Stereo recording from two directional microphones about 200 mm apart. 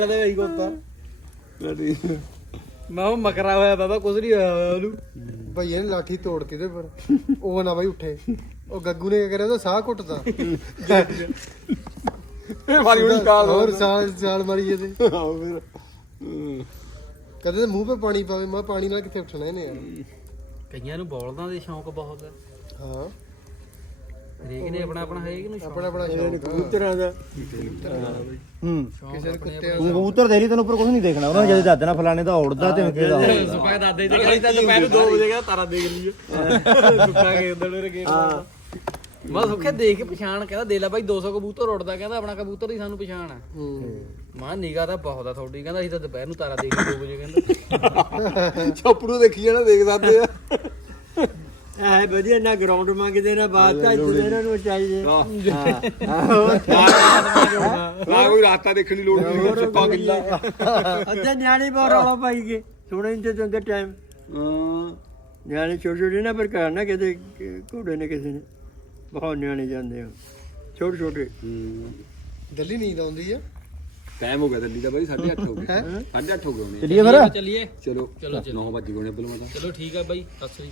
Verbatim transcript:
ਕਦੇ ਹੀ ਕੋਤਾ ਮੈਂ ਉਹ ਮਕਰਾ ਹੋਇਆ ਬਾਬਾ ਕੁਝ ਨਹੀਂ ਹੋਇਆ ਉਹਨੂੰ ਭਈਏ ਨੇ ਲਾਠੀ ਤੋੜ ਕੇ ਤੇ ਪਰ ਉਹ ਨਾ ਬਾਈ ਉੱਠੇ ਉਹ ਗੱਗੂ ਨੇ ਕਰਿਆ ਉਹਦਾ ਸਾਹ ਘੁੱਟਦਾ ਇਹ ਮਾਰੀ ਹੋਣੀ ਕਾਲ ਹੋਰ ਸਾਲ ਸਾਲ ਮਾਰੀ ਇਹਦੇ ਆਹੋ ਫਿਰ ਕਦੇ ਮੂੰਹ 'ਤੇ ਪਾਣੀ ਪਾਵੇ ਮੈਂ ਪਾਣੀ ਨਾਲ ਕਿੱਥੇ ਉੱਠਣਾ ਇਹਨੇ ਯਾਰ ਕਈਆਂ ਨੂੰ ਬੋਲਦਾਂ ਦੇ ਸ਼ੌਂਕ ਬਹੁਤ ਹੈ ਹਾਂ ਹਰੇਕ ਨੇ ਆਪਣਾ ਆਪਣਾ ਹੈ ਕਿ ਨਹੀਂ ਆਪਣਾ ਆਪਣਾ ਕਬੂਤਰਾਂ ਦਾ ਹੂੰ ਕਿਸੇ ਕੁੱਤੇ ਕਬੂਤਰ ਦੇ ਰਹੀ ਤੈਨੂੰ ਉੱਪਰ ਕੁਝ ਨਹੀਂ ਦੇਖਣਾ ਉਹਨਾਂ ਜਦ ਦਾਦਣਾ ਫਲਾਣੇ ਦਾ ਔੜਦਾ ਤੇ ਕਿਹਦਾ ਸੁਪਾ ਦਾਦੇ ਤੇ ਕਰੀ ਤਾਂ ਦੁਪਹਿਰ ਨੂੰ ਦੋ ਵਜੇ ਕਹਿੰਦਾ ਤਾਰਾ ਦੇਖ ਲਈਏ ਸੁਪਾ ਕੇ ਉਧਰ ਉਧਰ ਗੇਟ ਹਾਂ ਮੈਂ ਸੁੱਖੇ ਦੇਖ ਕੇ ਪਛਾਣ ਕਹਿੰਦਾ ਦੇ ਲੈ ਬਾਈ ਦੋ ਸੌ ਕਬੂਤਰ ਉੱਡਦਾ ਕਹਿੰਦਾ ਆਪਣਾ ਕਬੂਤਰ ਦੀ ਸਾਨੂੰ ਪਛਾਣ ਆ ਮਾਂ ਨਿਗਾਹ ਤਾਂ ਬਹੁਤ ਆ ਤੁਹਾਡੀ ਕਹਿੰਦਾ ਅਸੀਂ ਤਾਂ ਦੁਪਹਿਰ ਨੂੰ ਤਾਰਾ ਦੇਖ ਦੋ ਵਜੇ ਕਹਿੰਦਾ ਛੋਪੜੂ ਦੇਖੀ ਜਾਣਾ ਦੇਖ ਸਕਦੇ ਆ ਹੈ ਵਧੀਆ ਨਾ ਗਰਾਊਂਡ ਮੰਗਦੇ ਨਾ ਬਾਤ ਤਾਂ ਇੱਥੇ ਇਹਨਾਂ ਨੂੰ ਚਾਹੀਦੇ ਹਾਂ ਕੋਈ ਰਾਸਤਾ ਦੇਖਣ ਦੀ ਲੋੜ ਨਹੀਂ ਸੁੱਕਾ ਗਿੱਲਾ ਅੱਧੇ ਨਿਆਣੇ ਬਹੁਤ ਰੌਲਾ ਪਾਈ ਗਏ ਸੋਣੇ ਇੰਤੇ ਚੰਗੇ ਟਾਈਮ ਹਾਂ ਨਿਆਣੇ ਛੋਟੇ ਛੋਟੇ ਨਾ ਪਰ ਕਰਨਾ ਕਿਤੇ ਘੋੜੇ ਨੇ ਕਿਸੇ ਨੇ ਬਹੁਤ ਨਿਆਣੇ ਜਾਂਦੇ ਆ ਛੋਟੇ ਛੋਟੇ ਦਿੱਲੀ ਨੀਂਦ ਆਉਂਦੀ ਆ ਟਾਈਮ ਹੋ ਗਿਆ ਦਿੱਲੀ ਦਾ ਬਾਈ ਸਾਢੇ ਅੱਠ ਹੋ ਗਏ ਸਾਢੇ ਅੱਠ ਹੋ ਗਏ ਚੱਲੀਏ ਫਿਰ ਚੱਲੀਏ ਚਲੋ ਚਲੋ ਨੌ ਵੱਜ ਗਏ ਨੇ ਬਲਮਾ ਚਲੋ ਠੀਕ ਆ ਬਾਈ ਸਤਿ ਸ੍ਰੀ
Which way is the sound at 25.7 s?
25° left (ahead or behind).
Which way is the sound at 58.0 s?
45° left (ahead or behind).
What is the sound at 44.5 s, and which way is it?
Speech, 10° right (ahead or behind).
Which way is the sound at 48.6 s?
25° left (ahead or behind).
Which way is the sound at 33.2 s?
45° left (ahead or behind).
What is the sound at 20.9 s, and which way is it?
Speech, 5° right (ahead or behind).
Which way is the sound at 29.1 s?
45° left (ahead or behind).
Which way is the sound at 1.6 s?
15° left (ahead or behind).